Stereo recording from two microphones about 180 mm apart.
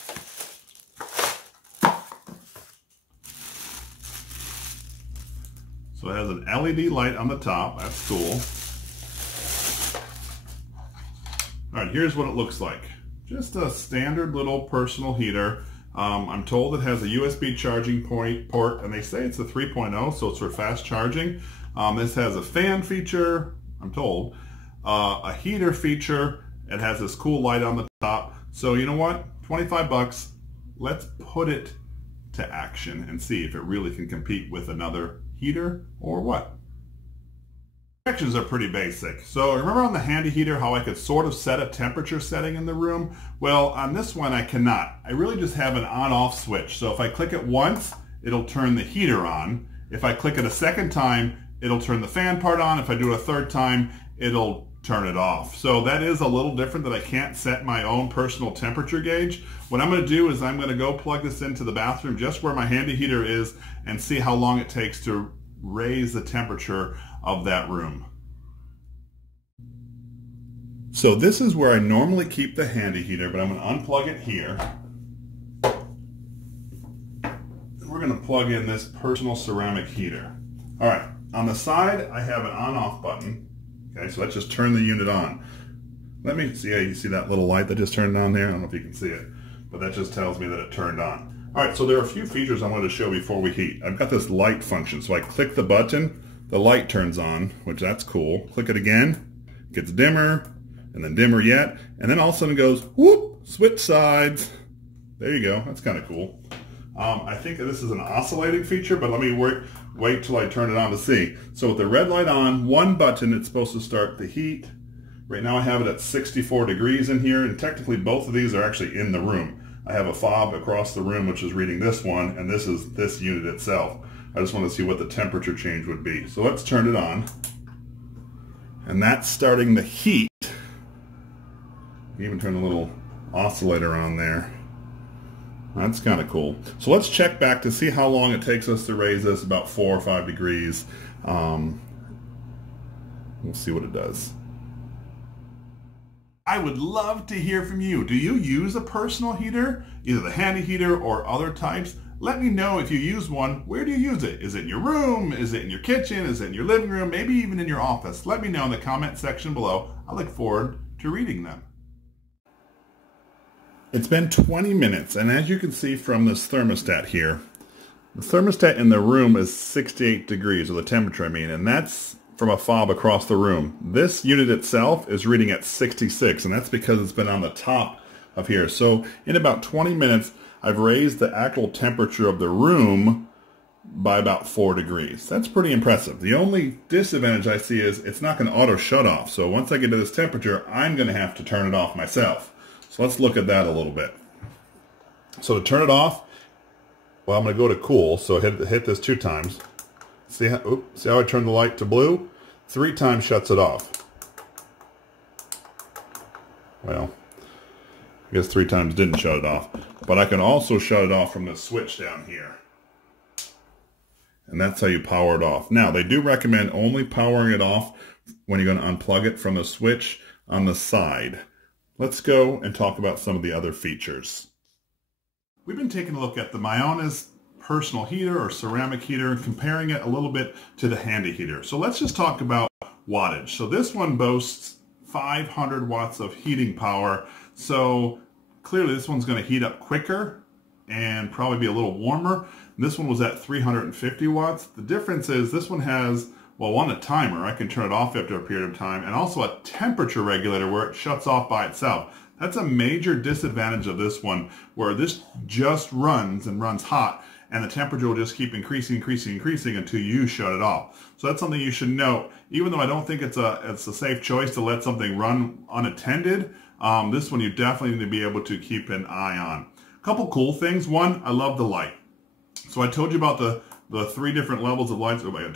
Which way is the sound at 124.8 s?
50° right (ahead or behind).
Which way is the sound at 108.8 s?
35° right (ahead or behind).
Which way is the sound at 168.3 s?
15° right (ahead or behind).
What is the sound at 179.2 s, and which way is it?
Speech, 30° right (ahead or behind).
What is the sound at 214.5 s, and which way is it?
Speech, 75° right (ahead or behind).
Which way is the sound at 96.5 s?
85° right.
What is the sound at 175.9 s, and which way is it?
Speech, 25° right (ahead or behind).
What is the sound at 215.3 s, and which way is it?
Speech, 45° right (ahead or behind).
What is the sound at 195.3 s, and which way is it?
Speech, 25° right (ahead or behind).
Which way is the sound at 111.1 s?
65° right (ahead or behind).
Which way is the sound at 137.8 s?
55° right (ahead or behind).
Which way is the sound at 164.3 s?
50° right (ahead or behind).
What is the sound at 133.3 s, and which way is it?
Speech, 80° right.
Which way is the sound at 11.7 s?
Centre (ahead or behind).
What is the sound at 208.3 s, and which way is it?
Speech, 30° right (ahead or behind).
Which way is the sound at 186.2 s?
80° right.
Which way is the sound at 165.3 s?
75° right (ahead or behind).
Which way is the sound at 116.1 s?
55° right (ahead or behind).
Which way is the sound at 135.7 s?
35° right (ahead or behind).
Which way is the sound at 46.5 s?
10° right (ahead or behind).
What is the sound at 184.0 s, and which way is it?
Speech, 35° right (ahead or behind).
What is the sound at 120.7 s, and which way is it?
Speech, 60° right (ahead or behind).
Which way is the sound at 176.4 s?
70° right (ahead or behind).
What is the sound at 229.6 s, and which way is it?
Speech, centre (ahead or behind).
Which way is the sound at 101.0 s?
90° right.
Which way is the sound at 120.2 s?
50° right (ahead or behind).